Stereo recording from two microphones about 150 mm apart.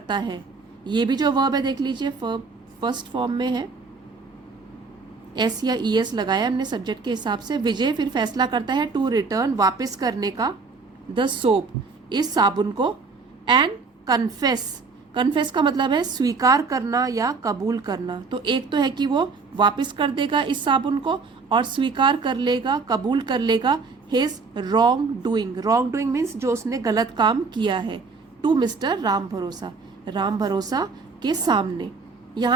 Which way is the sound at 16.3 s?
25° right (ahead or behind).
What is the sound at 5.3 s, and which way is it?
A woman's voice, 30° right (ahead or behind).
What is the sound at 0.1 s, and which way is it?
A woman's voice, 30° right (ahead or behind).